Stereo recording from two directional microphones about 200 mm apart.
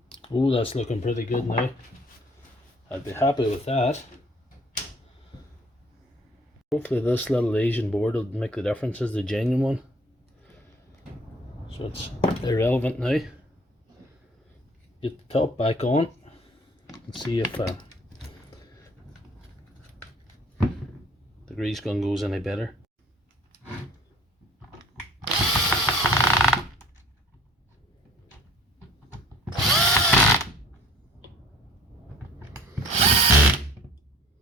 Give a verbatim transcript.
Ooh, that's looking pretty good now. I'd be happy with that. Hopefully this little Asian board will make the difference as the genuine one. So it's irrelevant now. Get the top back on and see if uh, the grease gun goes any better.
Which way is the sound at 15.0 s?
30° left (ahead or behind).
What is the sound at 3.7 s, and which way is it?
Speech, 30° left (ahead or behind).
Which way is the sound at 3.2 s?
15° left (ahead or behind).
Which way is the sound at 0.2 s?
25° left (ahead or behind).